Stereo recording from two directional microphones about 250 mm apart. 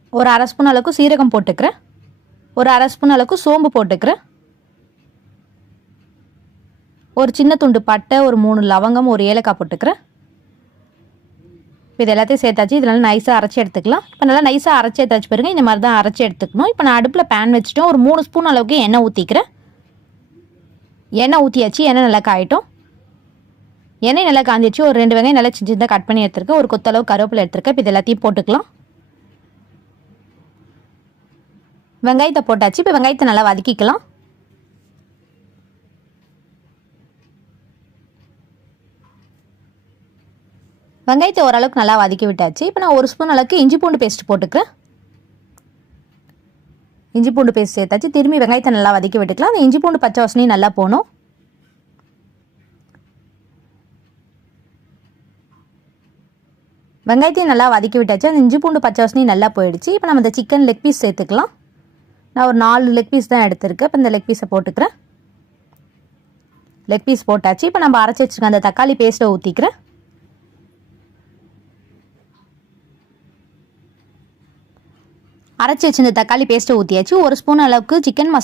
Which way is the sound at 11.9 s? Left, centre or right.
Centre.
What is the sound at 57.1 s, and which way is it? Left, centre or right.
Speech, centre.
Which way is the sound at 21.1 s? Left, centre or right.
Centre.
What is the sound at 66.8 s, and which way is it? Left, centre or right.
Speech, centre.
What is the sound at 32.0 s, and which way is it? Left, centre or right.
Speech, centre.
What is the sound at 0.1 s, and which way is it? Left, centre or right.
Speech, centre.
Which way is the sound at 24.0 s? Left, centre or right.
Centre.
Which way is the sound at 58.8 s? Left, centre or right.
Centre.